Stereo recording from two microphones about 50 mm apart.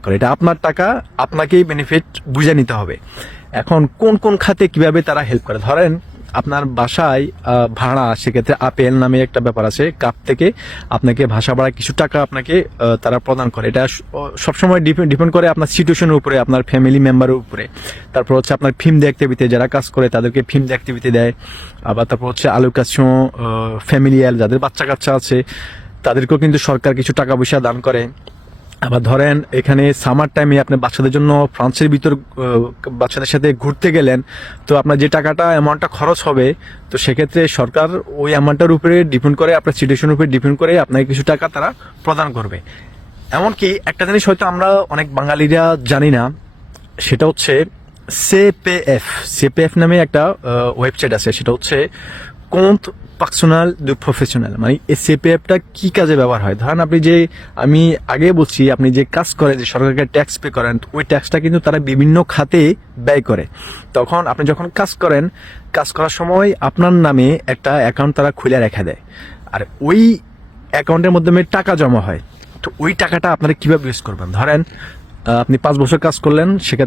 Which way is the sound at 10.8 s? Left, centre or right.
Centre.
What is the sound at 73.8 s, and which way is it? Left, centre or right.
Speech, right.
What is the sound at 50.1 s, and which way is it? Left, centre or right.
Speech, centre.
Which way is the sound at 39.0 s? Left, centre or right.
Centre.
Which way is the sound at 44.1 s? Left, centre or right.
Right.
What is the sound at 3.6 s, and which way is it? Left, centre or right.
Speech, right.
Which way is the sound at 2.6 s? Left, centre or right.
Centre.